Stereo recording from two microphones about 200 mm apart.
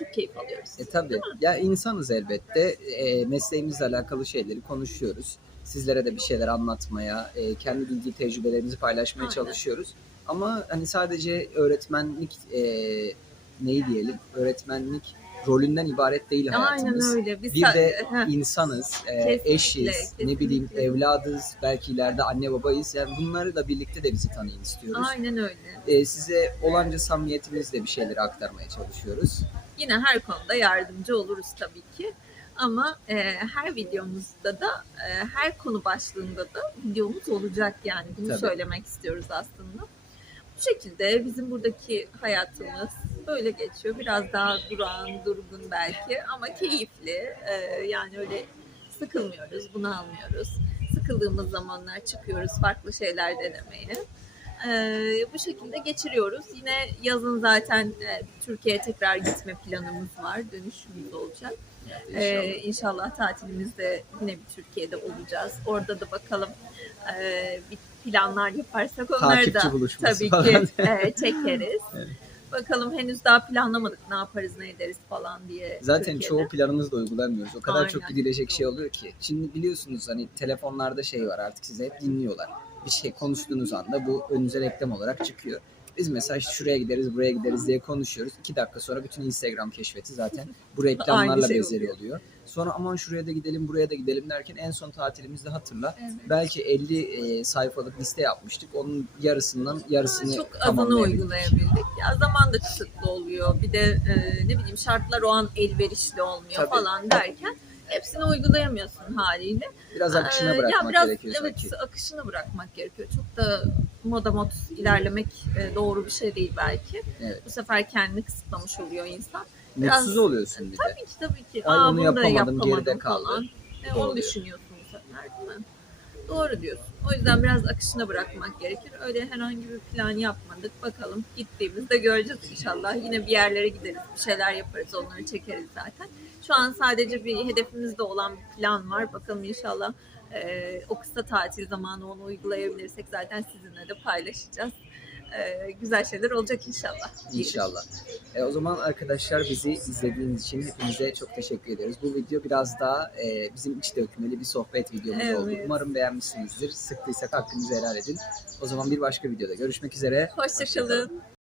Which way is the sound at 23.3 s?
20° left (ahead or behind).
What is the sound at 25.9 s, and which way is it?
Speech, 20° left (ahead or behind).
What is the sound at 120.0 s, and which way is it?
Speech, 15° left (ahead or behind).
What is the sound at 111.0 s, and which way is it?
A man's voice, 15° left (ahead or behind).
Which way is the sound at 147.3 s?
20° left (ahead or behind).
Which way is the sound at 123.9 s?
5° right (ahead or behind).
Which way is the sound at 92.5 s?
20° left (ahead or behind).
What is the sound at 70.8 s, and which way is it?
Speech, 5° right (ahead or behind).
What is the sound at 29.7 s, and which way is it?
A woman's voice, 5° right (ahead or behind).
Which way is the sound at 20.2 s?
20° left (ahead or behind).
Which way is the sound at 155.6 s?
20° left (ahead or behind).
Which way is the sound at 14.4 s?
20° left (ahead or behind).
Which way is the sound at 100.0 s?
5° right (ahead or behind).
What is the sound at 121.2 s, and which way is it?
A woman's voice, 5° right (ahead or behind).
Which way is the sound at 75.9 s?
20° left (ahead or behind).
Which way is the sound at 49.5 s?
5° right (ahead or behind).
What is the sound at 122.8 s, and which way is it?
Speech, 20° left (ahead or behind).